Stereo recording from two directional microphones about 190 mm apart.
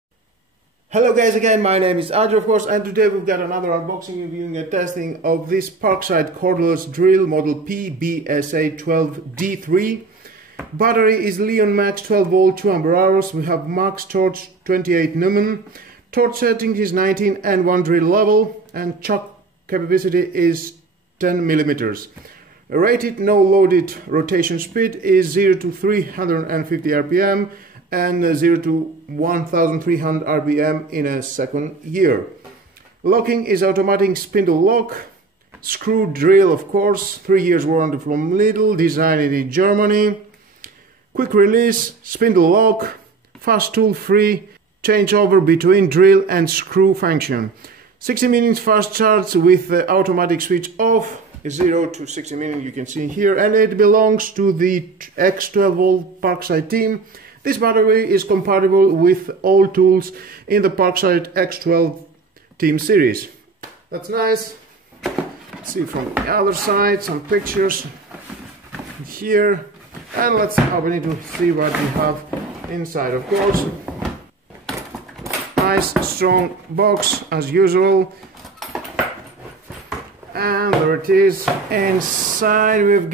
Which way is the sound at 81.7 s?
50° right (ahead or behind).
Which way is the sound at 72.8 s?
45° right (ahead or behind).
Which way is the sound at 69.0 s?
50° right (ahead or behind).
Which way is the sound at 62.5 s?
50° right (ahead or behind).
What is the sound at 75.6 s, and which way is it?
Speech, 55° right (ahead or behind).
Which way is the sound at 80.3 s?
55° right (ahead or behind).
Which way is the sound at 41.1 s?
50° right (ahead or behind).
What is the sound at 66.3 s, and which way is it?
Speech, 50° right (ahead or behind).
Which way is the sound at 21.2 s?
45° right (ahead or behind).